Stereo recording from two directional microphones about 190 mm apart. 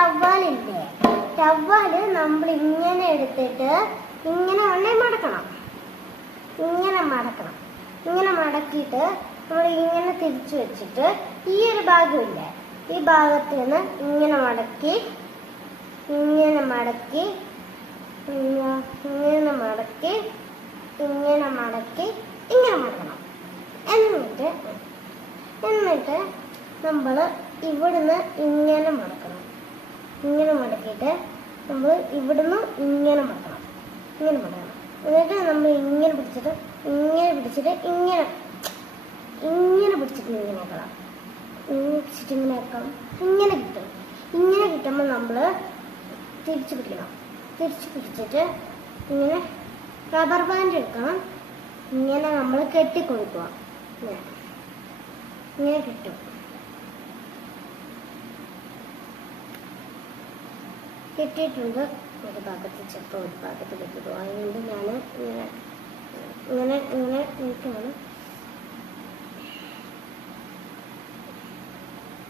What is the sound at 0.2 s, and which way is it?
Children playing, 15° right (ahead or behind).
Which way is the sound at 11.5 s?
15° right (ahead or behind).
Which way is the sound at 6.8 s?
15° right (ahead or behind).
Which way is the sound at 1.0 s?
15° right (ahead or behind).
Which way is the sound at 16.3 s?
10° right (ahead or behind).